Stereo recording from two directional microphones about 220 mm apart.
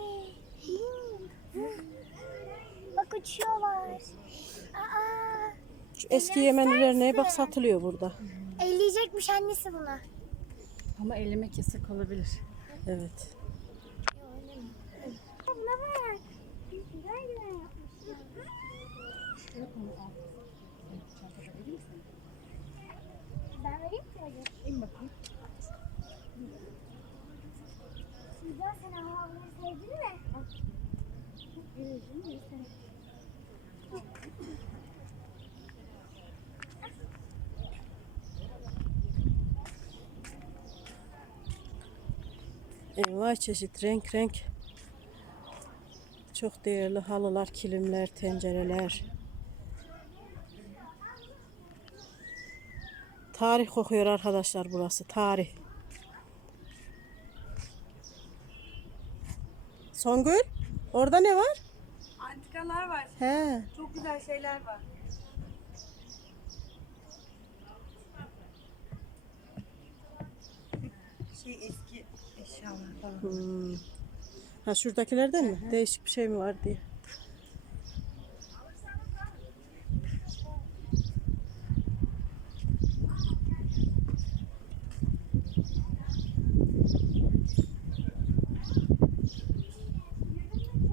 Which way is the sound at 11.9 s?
65° right (ahead or behind).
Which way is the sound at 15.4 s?
30° left (ahead or behind).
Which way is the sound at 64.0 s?
15° left (ahead or behind).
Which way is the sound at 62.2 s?
5° left (ahead or behind).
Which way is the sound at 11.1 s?
40° right (ahead or behind).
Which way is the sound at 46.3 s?
15° right (ahead or behind).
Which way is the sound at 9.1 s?
65° right (ahead or behind).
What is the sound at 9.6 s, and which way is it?
A woman's voice, 75° right (ahead or behind).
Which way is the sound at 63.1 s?
15° right (ahead or behind).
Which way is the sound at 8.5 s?
65° right (ahead or behind).